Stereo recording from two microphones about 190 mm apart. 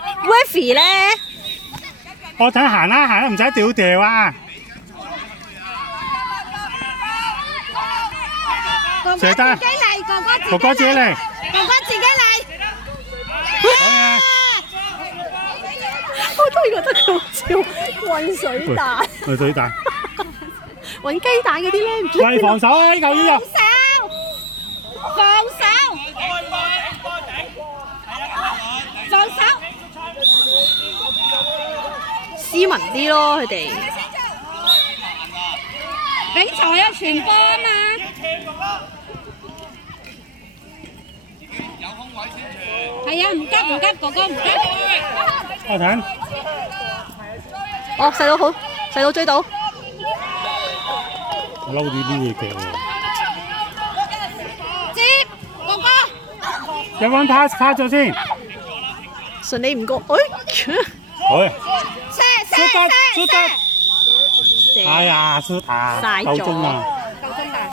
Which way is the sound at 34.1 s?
50° left (ahead or behind).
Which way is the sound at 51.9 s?
25° left (ahead or behind).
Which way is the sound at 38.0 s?
15° right (ahead or behind).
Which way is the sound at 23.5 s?
50° left (ahead or behind).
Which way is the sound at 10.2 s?
45° left (ahead or behind).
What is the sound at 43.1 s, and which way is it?
Speech, 50° left (ahead or behind).